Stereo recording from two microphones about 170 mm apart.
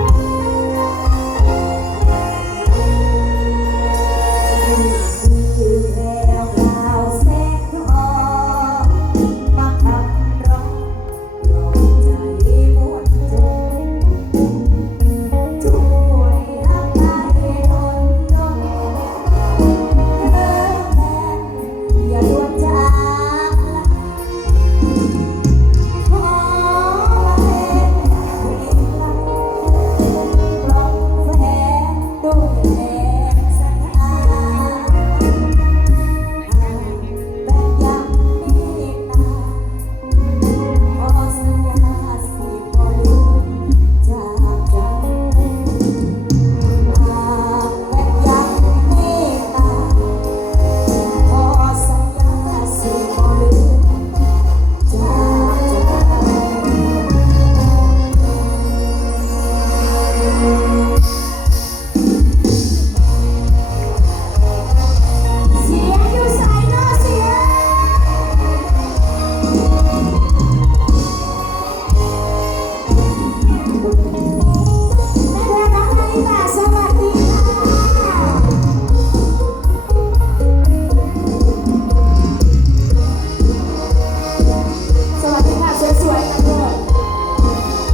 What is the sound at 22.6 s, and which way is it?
Music, 35° right (ahead or behind).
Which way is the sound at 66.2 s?
40° right (ahead or behind).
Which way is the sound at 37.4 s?
35° right (ahead or behind).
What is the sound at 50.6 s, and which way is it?
Music, 40° right (ahead or behind).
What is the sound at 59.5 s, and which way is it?
Music, 40° right (ahead or behind).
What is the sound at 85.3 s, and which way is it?
Music, 40° right (ahead or behind).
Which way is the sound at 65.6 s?
40° right (ahead or behind).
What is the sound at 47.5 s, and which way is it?
Music, 40° right (ahead or behind).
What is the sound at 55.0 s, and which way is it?
Music, 35° right (ahead or behind).